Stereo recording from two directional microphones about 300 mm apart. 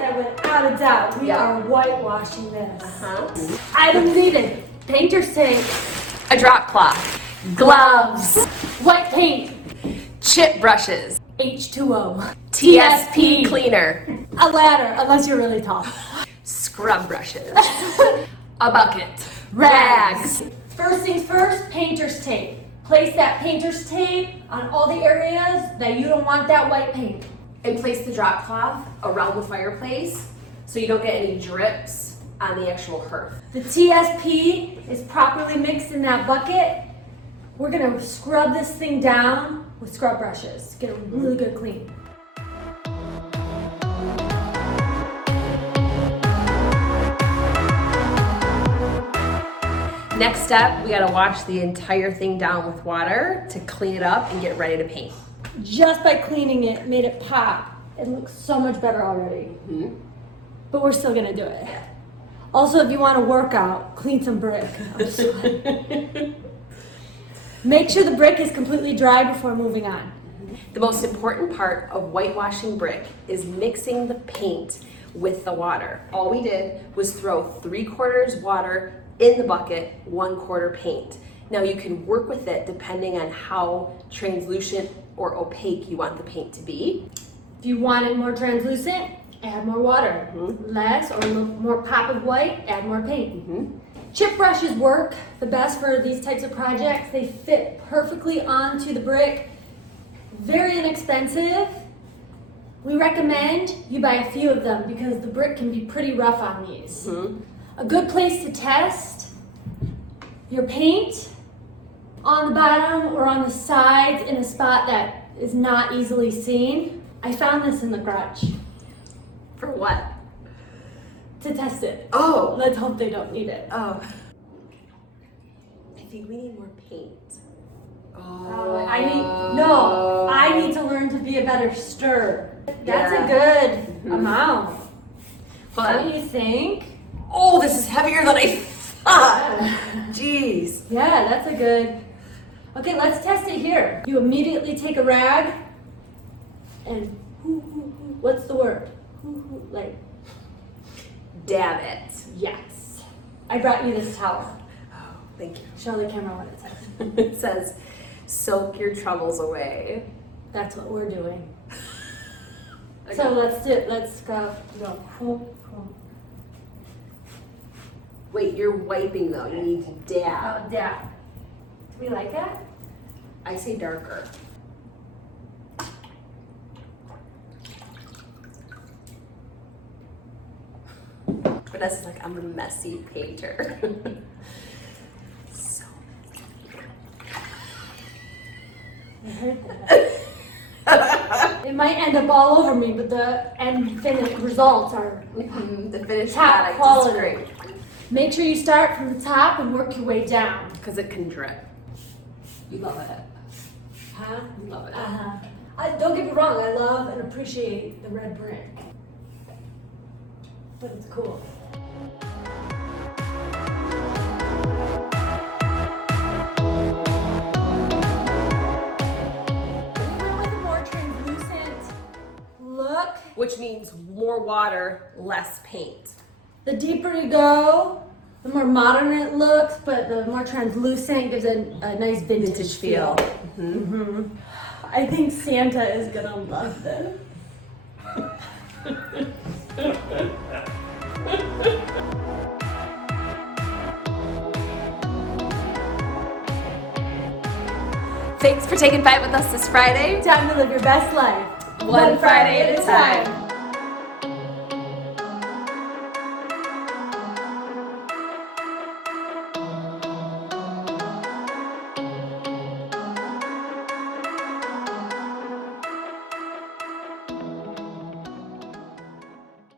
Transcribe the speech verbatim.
Without a doubt, we yeah. are whitewashing this. Uh-huh. Items needed. Painter's tape, a drop cloth, gloves, white paint, chip brushes, H two O, T S P cleaner, a ladder, unless you're really tall, scrub brushes, a bucket, rags. First things first, painter's tape. Place that painter's tape on all the areas that you don't want that white paint. And place the drop cloth around the fireplace so you don't get any drips on the actual hearth. The T S P is properly mixed in that bucket. We're gonna scrub this thing down with scrub brushes. Get it really good clean. Next step, we gotta wash the entire thing down with water to clean it up and get ready to paint. Just by cleaning it, made it pop. It looks so much better already. Mm-hmm. But we're still gonna do it. Also, if you want to work out, clean some brick. Make sure the brick is completely dry before moving on. The most important part of whitewashing brick is mixing the paint with the water. All we did was throw three quarters water in the bucket, one quarter paint. Now you can work with it depending on how translucent or opaque you want the paint to be. If you want it more translucent, add more water. Mm-hmm. Less or more pop of white, add more paint. Mm-hmm. Chip brushes work the best for these types of projects. They fit perfectly onto the brick. Very inexpensive. We recommend you buy a few of them because the brick can be pretty rough on these. Mm-hmm. A good place to test your paint on the bottom or on the sides in a spot that is not easily seen. I found this in the garage. For what? To test it. Oh. Let's hope they don't need it. Oh. I think we need more paint. Oh. Uh, I need, no, I need to learn to be a better stirrer. That's yeah. a good mm-hmm. amount. But don't you think? Oh, this is heavier than I thought. Jeez. Yeah, that's a good. Okay, let's test it here. You immediately take a rag and what's the word? Like dab it. Yes. I brought you this towel. Oh, thank you. Show the camera what it says. It says, soak your troubles away. That's what we're doing. Okay. So let's do it. Let's go. go. Wait, you're wiping though. You need to dab. Oh, dab. Do we like that? I say darker. Vanessa's like, I'm a messy painter. So messy. I heard that. It might end up all over me, but the end finished results are mm-hmm. the finished top quality. Great. Make sure you start from the top and work your way down. Because it can drip. You love it. Huh? You love it. Uh-huh. I, don't get me wrong, I love and appreciate the red brick. But it's cool. Which means more water, less paint. The deeper you go, the more modern it looks, but the more translucent gives it a, a nice vintage, vintage feel. feel. Mm-hmm. Mm-hmm. I think Santa is gonna love this. Thanks for taking five with us this Friday. Time to live your best life. One, One Friday, Friday at a time. time.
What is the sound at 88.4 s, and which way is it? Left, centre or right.
A woman's voice, centre.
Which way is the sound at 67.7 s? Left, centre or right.
Centre.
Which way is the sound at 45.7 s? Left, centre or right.
Centre.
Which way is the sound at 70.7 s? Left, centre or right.
Centre.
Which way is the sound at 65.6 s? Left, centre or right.
Centre.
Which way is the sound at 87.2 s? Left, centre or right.
Centre.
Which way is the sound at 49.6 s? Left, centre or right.
Centre.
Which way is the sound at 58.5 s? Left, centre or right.
Centre.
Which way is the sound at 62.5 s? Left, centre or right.
Centre.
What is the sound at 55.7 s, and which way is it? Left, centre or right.
A woman's voice, centre.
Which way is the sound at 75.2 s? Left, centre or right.
Centre.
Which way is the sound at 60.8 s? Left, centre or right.
Centre.